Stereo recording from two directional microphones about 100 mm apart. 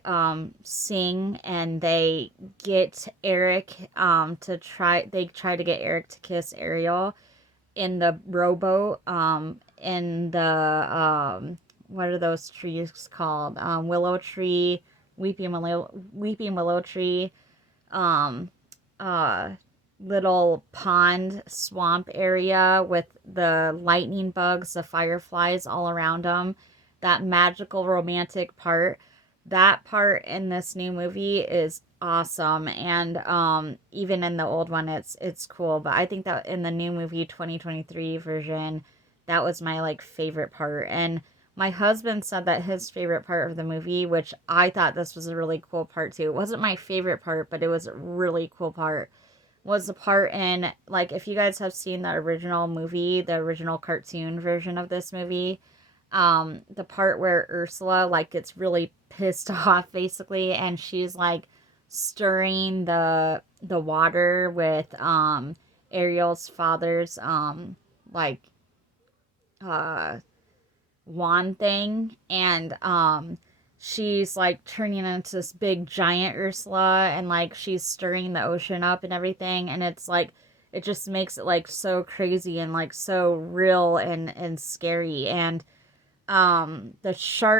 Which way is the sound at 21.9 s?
30° right (ahead or behind).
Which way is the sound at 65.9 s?
30° right (ahead or behind).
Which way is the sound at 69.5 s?
35° right (ahead or behind).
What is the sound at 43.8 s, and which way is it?
Speech, 30° right (ahead or behind).